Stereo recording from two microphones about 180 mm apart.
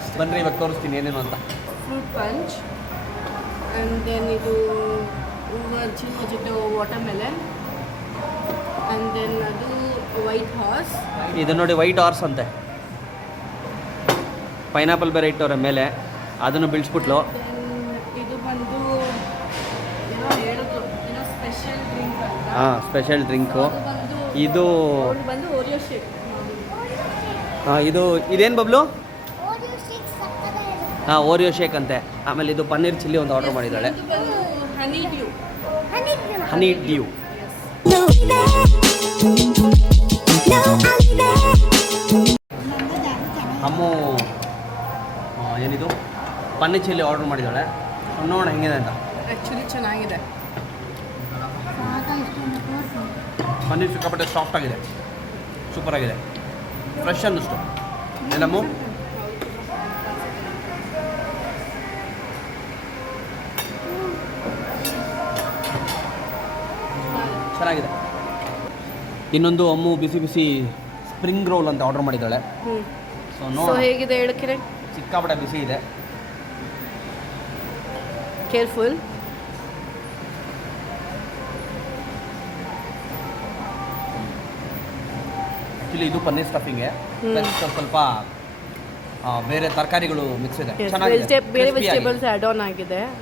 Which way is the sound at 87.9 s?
5° left (ahead or behind).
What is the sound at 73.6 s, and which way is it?
A woman's voice, centre (ahead or behind).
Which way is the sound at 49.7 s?
60° right (ahead or behind).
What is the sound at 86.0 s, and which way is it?
Speech, 10° left (ahead or behind).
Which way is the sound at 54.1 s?
Centre (ahead or behind).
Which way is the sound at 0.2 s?
Centre (ahead or behind).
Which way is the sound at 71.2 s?
15° left (ahead or behind).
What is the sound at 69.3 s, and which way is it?
A man's voice, 30° left (ahead or behind).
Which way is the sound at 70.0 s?
30° left (ahead or behind).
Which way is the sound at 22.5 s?
5° right (ahead or behind).